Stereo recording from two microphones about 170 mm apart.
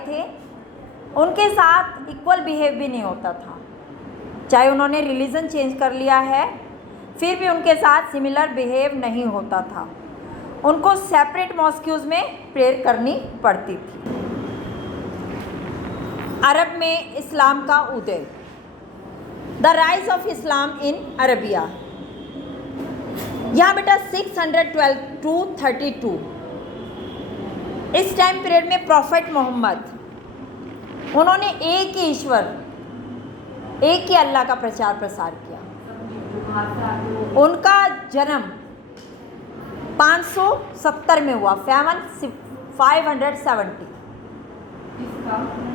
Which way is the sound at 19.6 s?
55° left (ahead or behind).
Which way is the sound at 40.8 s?
50° left (ahead or behind).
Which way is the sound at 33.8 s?
55° left (ahead or behind).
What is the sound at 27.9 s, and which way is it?
A woman's voice, 50° left (ahead or behind).